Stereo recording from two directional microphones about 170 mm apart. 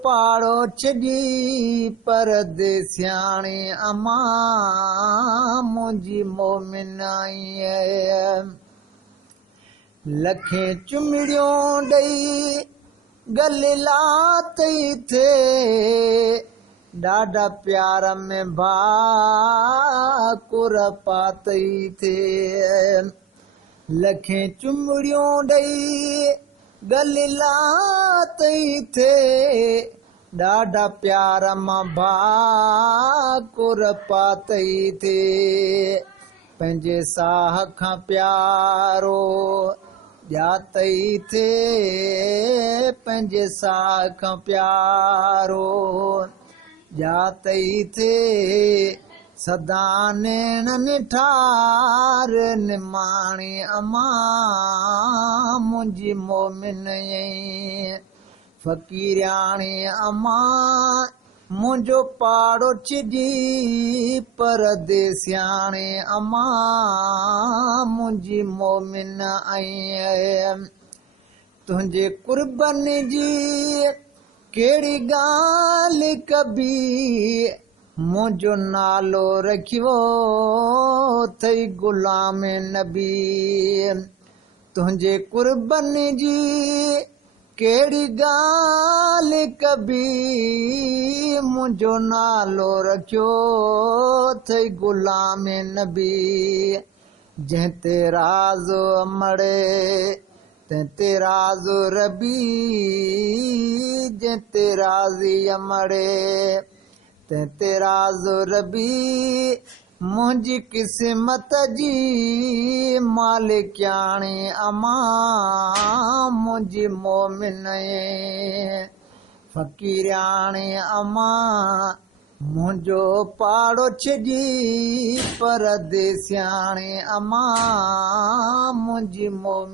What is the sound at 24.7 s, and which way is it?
Music, 30° right (ahead or behind).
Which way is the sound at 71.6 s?
35° right (ahead or behind).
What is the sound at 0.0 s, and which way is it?
Male singing, 30° right (ahead or behind).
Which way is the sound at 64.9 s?
35° right (ahead or behind).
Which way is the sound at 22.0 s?
55° right (ahead or behind).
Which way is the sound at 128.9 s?
30° right (ahead or behind).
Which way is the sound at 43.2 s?
40° right (ahead or behind).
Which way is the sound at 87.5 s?
35° right (ahead or behind).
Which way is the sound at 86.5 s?
35° right (ahead or behind).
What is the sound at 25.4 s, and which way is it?
Mantra, 40° right (ahead or behind).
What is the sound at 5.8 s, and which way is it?
Female singing, 30° right (ahead or behind).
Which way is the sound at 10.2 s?
30° right (ahead or behind).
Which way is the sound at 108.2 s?
40° right (ahead or behind).